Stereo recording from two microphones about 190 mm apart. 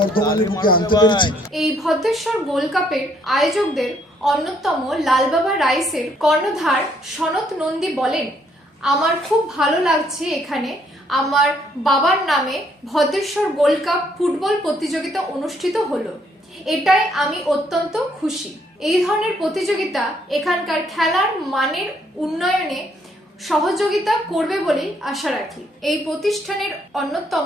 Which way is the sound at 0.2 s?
15° left (ahead or behind).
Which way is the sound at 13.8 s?
Centre (ahead or behind).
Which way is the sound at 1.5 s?
Centre (ahead or behind).